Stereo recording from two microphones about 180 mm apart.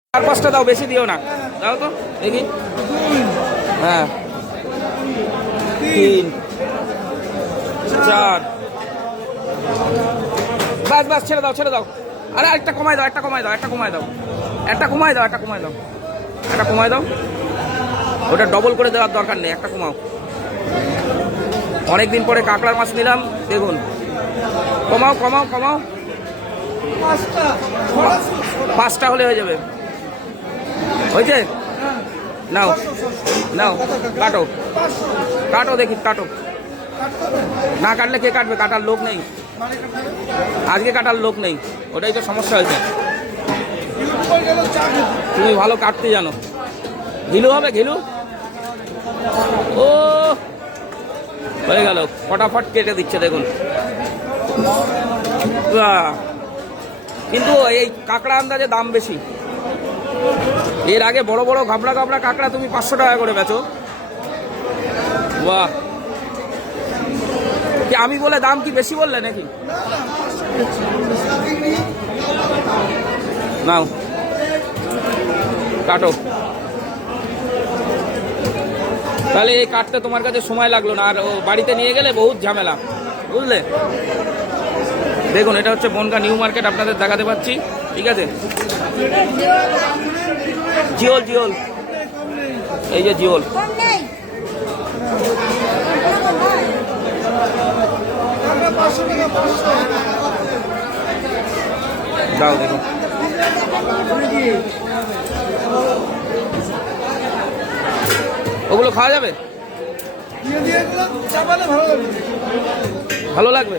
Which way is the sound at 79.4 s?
25° right (ahead or behind).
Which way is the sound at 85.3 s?
10° right (ahead or behind).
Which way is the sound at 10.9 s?
20° right (ahead or behind).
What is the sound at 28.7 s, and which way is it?
Speech, 10° right (ahead or behind).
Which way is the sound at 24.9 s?
15° right (ahead or behind).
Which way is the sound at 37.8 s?
15° right (ahead or behind).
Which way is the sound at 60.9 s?
20° right (ahead or behind).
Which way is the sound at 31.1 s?
15° right (ahead or behind).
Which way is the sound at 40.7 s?
15° right (ahead or behind).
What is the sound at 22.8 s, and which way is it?
Speech, 15° right (ahead or behind).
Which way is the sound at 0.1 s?
10° right (ahead or behind).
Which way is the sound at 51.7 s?
25° right (ahead or behind).